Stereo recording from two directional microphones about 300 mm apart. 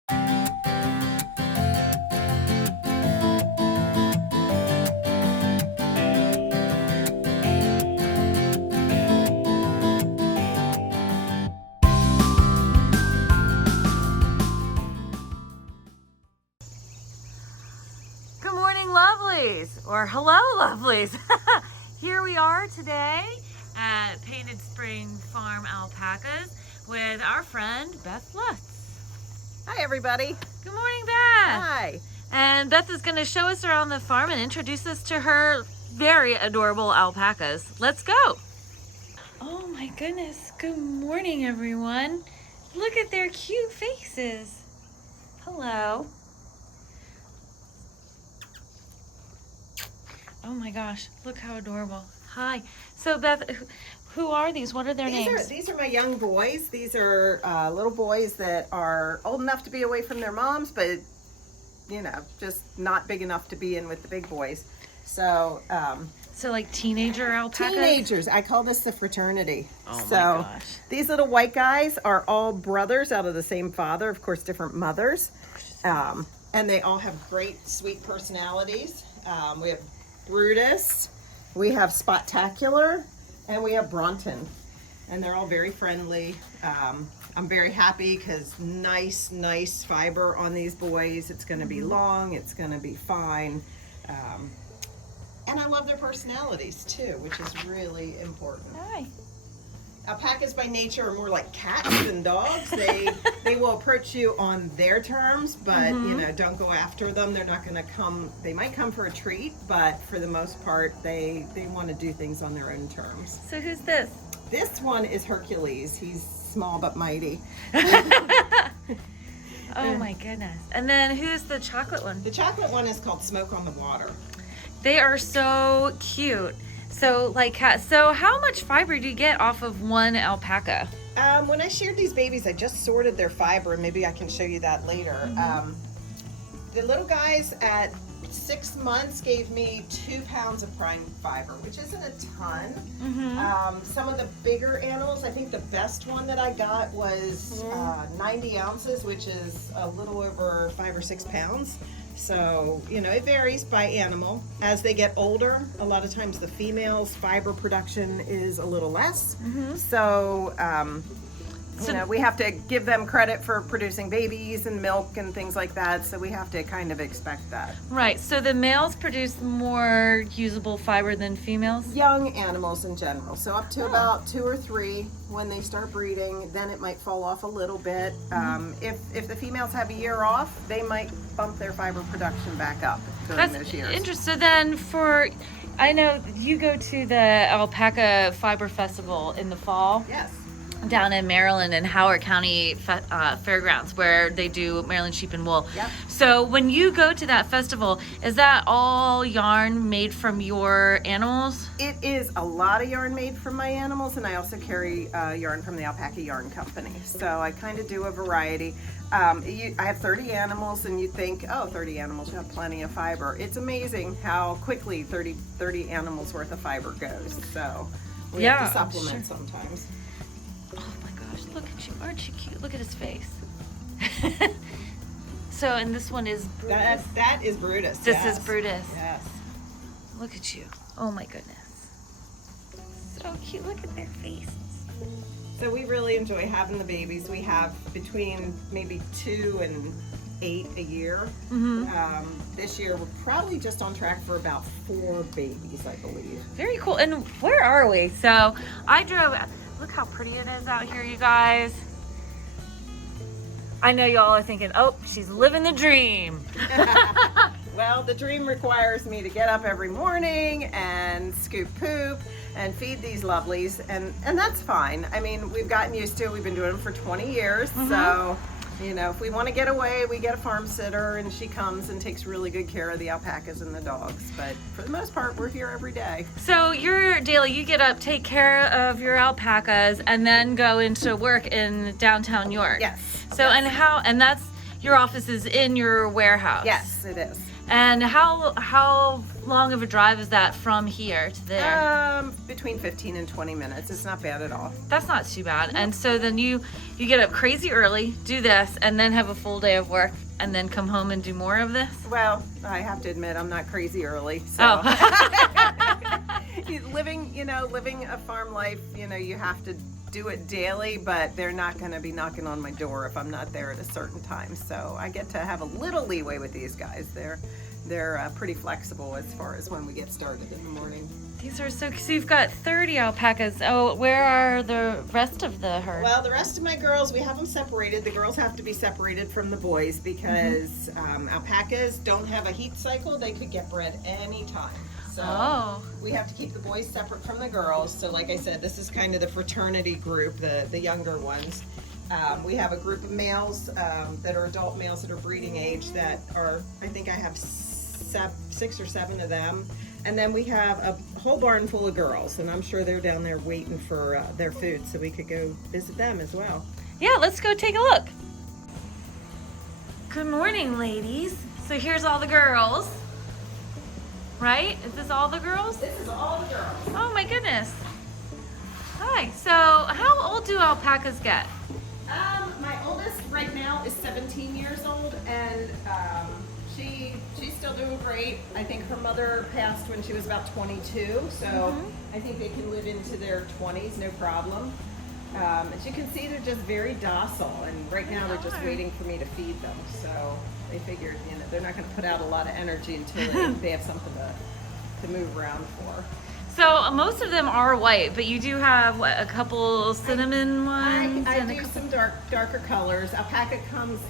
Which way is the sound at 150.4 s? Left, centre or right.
Right.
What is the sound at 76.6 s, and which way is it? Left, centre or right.
Speech, right.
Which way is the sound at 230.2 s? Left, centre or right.
Centre.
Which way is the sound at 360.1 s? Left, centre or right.
Centre.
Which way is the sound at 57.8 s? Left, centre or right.
Centre.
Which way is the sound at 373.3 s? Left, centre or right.
Left.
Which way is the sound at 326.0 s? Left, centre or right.
Right.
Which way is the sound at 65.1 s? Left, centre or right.
Centre.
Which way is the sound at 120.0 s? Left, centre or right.
Centre.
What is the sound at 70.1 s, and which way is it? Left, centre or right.
Speech, centre.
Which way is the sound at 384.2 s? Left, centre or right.
Left.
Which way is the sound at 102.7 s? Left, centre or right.
Centre.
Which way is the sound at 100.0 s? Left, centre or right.
Centre.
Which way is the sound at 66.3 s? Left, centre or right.
Centre.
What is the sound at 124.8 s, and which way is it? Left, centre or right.
A woman's voice, centre.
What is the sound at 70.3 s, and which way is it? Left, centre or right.
Speech, centre.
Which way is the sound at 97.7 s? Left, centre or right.
Centre.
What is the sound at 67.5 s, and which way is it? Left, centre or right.
Speech, right.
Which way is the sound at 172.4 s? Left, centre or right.
Centre.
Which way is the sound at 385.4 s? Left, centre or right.
Left.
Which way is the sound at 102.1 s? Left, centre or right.
Right.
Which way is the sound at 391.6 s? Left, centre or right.
Left.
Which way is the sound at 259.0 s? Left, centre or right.
Centre.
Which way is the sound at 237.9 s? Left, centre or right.
Right.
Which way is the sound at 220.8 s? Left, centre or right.
Centre.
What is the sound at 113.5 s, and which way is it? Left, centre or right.
Speech, centre.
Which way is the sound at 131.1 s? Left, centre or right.
Right.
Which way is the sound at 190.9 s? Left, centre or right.
Centre.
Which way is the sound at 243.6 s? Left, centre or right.
Right.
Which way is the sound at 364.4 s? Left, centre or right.
Centre.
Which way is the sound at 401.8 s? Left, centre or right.
Left.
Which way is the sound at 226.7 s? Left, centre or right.
Right.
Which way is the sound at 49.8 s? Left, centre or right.
Centre.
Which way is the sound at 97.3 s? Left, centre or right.
Centre.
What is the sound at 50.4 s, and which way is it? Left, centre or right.
Speech, centre.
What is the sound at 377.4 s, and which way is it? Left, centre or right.
A woman's voice, left.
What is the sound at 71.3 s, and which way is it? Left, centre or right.
Speech, centre.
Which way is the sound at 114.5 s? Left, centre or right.
Right.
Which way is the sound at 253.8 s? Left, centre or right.
Centre.